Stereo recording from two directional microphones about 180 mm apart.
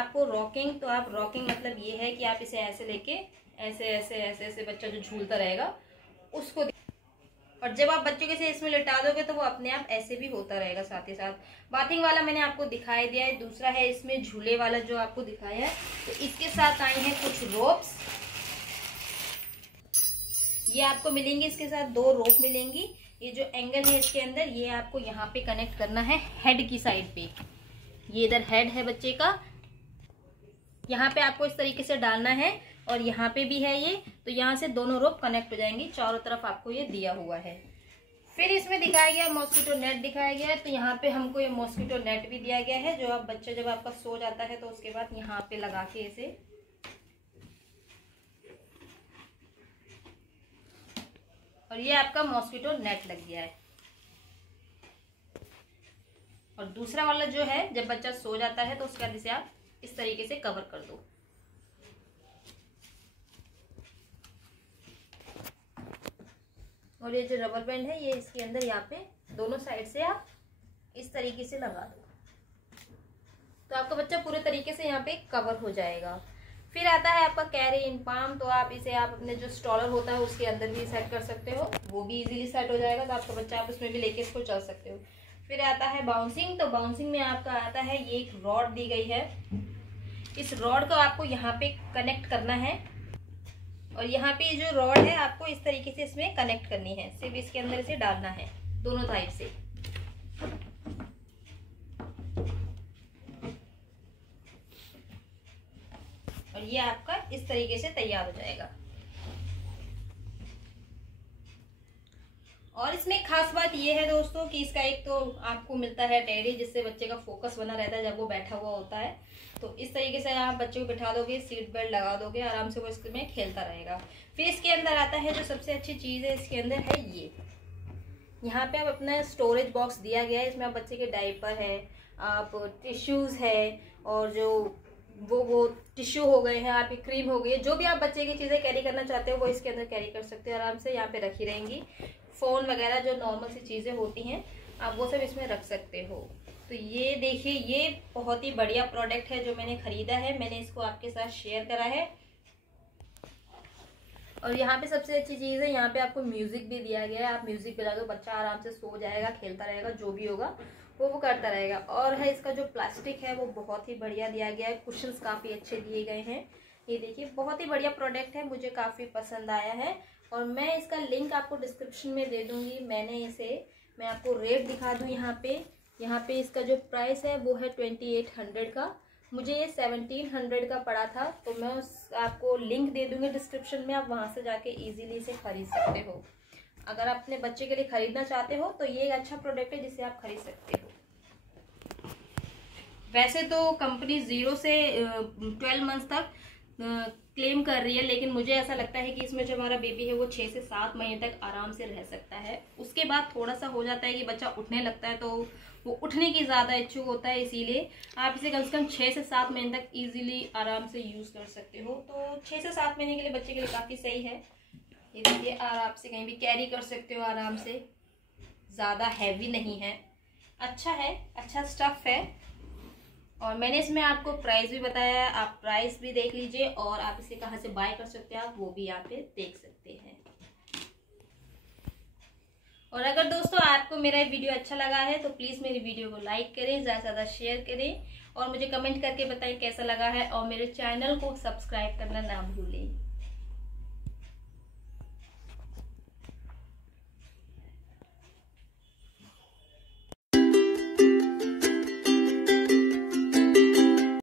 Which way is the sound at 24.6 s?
10° left (ahead or behind).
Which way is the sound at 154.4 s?
15° right (ahead or behind).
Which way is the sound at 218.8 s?
25° left (ahead or behind).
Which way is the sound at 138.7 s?
10° right (ahead or behind).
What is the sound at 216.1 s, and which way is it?
A woman's voice, 20° left (ahead or behind).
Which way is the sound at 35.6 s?
30° left (ahead or behind).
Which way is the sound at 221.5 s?
15° left (ahead or behind).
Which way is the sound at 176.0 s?
25° left (ahead or behind).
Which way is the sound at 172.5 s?
25° right (ahead or behind).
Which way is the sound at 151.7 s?
5° right (ahead or behind).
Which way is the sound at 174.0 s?
20° right (ahead or behind).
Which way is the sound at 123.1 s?
Centre (ahead or behind).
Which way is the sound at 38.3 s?
15° left (ahead or behind).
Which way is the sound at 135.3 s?
25° right (ahead or behind).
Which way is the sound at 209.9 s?
25° left (ahead or behind).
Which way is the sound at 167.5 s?
10° right (ahead or behind).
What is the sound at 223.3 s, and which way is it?
A woman's voice, 15° left (ahead or behind).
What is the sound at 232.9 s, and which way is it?
A woman's voice, 15° left (ahead or behind).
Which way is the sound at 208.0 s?
5° left (ahead or behind).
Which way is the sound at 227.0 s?
Centre (ahead or behind).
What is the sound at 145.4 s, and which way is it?
A woman's voice, 15° left (ahead or behind).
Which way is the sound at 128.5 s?
20° right (ahead or behind).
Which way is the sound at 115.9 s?
Centre (ahead or behind).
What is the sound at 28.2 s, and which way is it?
Speech, 5° left (ahead or behind).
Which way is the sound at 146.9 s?
5° left (ahead or behind).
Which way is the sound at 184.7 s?
Centre (ahead or behind).